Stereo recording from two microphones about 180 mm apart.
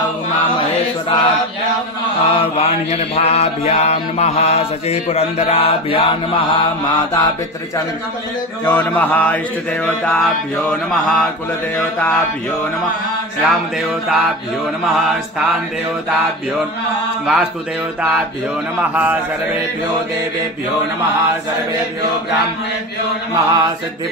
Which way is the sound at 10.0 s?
Centre (ahead or behind).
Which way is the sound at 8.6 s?
10° left (ahead or behind).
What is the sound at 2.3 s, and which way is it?
Mantra, 30° left (ahead or behind).